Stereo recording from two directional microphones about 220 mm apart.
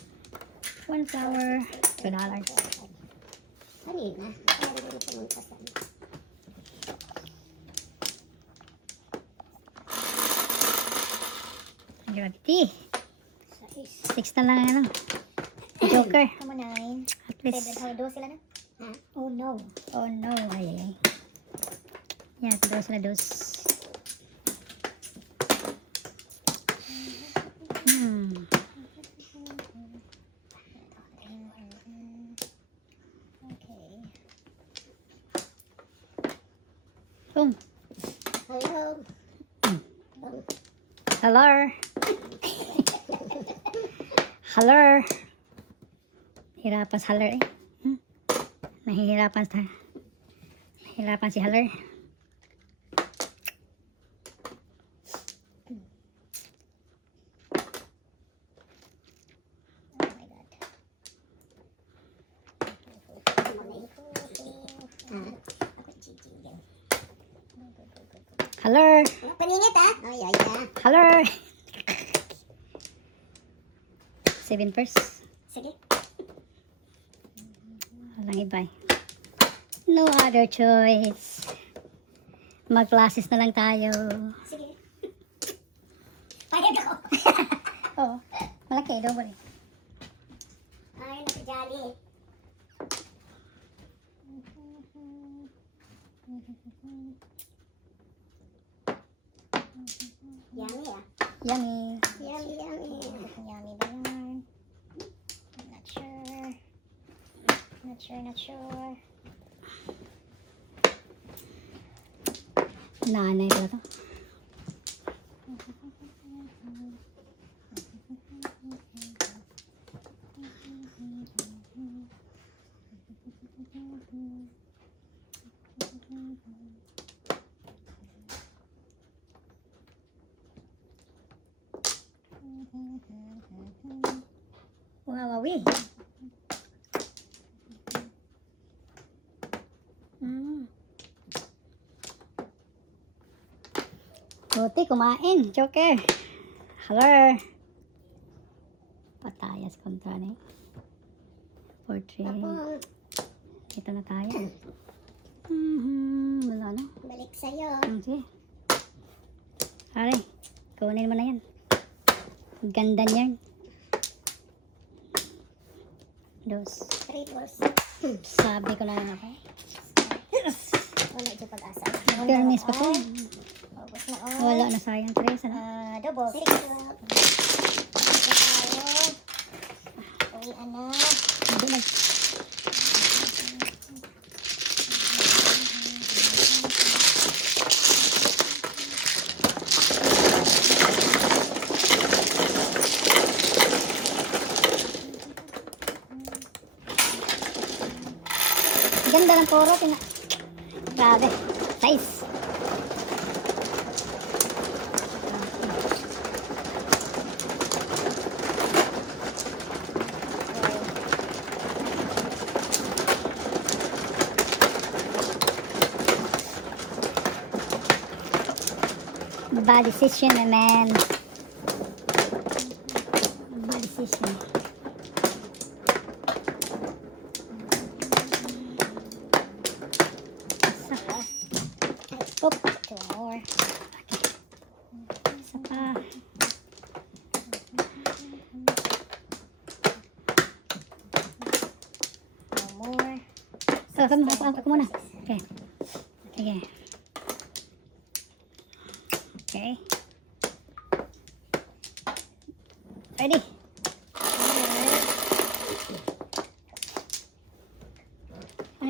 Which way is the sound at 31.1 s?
10° left (ahead or behind).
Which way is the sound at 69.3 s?
25° left (ahead or behind).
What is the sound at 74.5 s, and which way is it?
Speech, 30° right (ahead or behind).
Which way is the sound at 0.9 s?
35° right (ahead or behind).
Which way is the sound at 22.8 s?
30° right (ahead or behind).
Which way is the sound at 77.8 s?
35° right (ahead or behind).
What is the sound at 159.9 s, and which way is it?
Speech, 30° right (ahead or behind).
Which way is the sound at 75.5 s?
25° left (ahead or behind).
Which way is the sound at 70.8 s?
35° right (ahead or behind).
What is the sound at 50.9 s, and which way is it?
Speech, 35° right (ahead or behind).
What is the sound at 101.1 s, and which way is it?
A child's voice, 10° right (ahead or behind).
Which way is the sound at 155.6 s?
20° right (ahead or behind).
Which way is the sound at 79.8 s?
35° right (ahead or behind).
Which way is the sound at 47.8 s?
30° right (ahead or behind).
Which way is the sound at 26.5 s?
30° right (ahead or behind).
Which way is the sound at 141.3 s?
10° left (ahead or behind).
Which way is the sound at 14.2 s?
30° right (ahead or behind).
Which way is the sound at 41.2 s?
35° right (ahead or behind).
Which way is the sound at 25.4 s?
10° right (ahead or behind).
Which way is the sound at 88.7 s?
15° right (ahead or behind).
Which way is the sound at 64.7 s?
5° left (ahead or behind).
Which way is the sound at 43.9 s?
35° right (ahead or behind).